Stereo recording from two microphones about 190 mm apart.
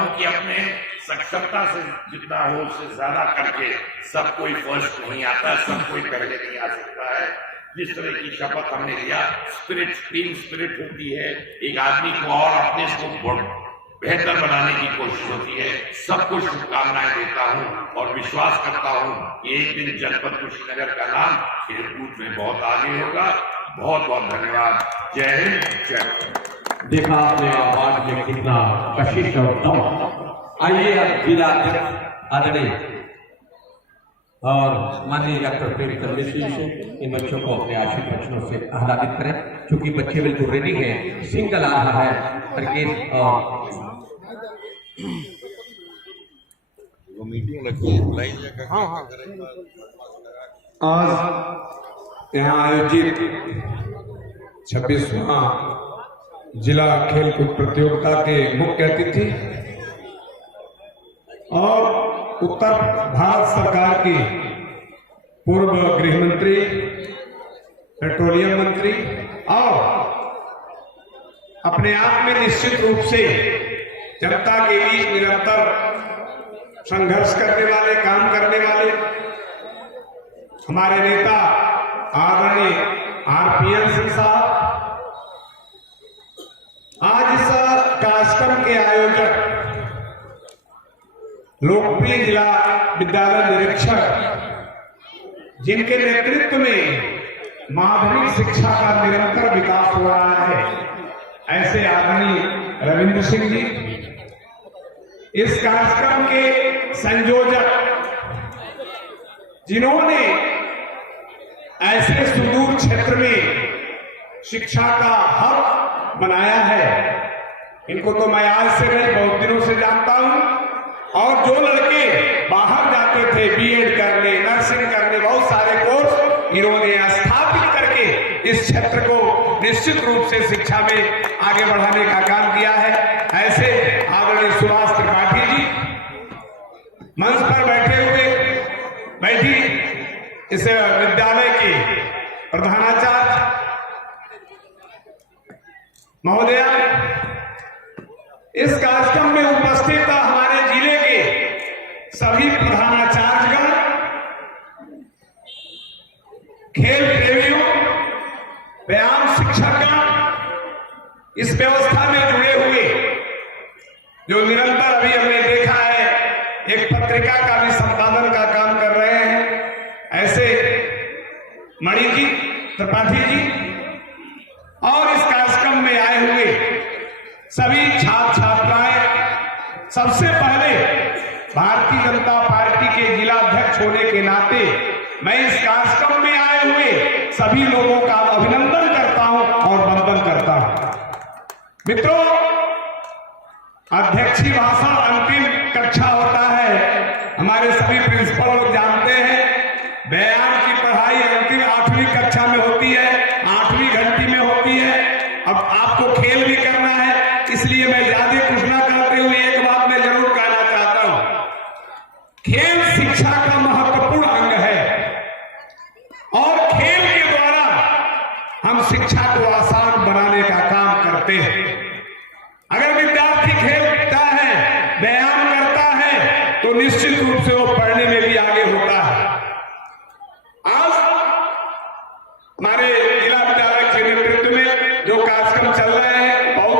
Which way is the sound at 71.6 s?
50° left (ahead or behind).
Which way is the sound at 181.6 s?
50° left (ahead or behind).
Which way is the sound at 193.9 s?
45° left (ahead or behind).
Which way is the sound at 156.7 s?
50° left (ahead or behind).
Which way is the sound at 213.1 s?
55° left (ahead or behind).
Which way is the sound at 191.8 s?
50° left (ahead or behind).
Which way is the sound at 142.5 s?
50° left (ahead or behind).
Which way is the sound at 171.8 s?
50° left (ahead or behind).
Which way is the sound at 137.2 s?
55° left (ahead or behind).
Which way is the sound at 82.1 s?
45° left (ahead or behind).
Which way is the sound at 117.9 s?
45° left (ahead or behind).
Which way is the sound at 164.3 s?
50° left (ahead or behind).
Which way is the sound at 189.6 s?
45° left (ahead or behind).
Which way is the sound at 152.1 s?
50° left (ahead or behind).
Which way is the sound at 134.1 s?
50° left (ahead or behind).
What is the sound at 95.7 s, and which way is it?
A man's voice, 45° left (ahead or behind).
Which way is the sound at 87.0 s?
45° left (ahead or behind).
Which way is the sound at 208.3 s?
55° left (ahead or behind).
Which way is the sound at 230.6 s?
60° left (ahead or behind).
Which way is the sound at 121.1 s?
35° left (ahead or behind).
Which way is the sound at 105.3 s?
50° left (ahead or behind).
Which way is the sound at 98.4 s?
45° left (ahead or behind).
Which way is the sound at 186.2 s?
50° left (ahead or behind).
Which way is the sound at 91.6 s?
50° left (ahead or behind).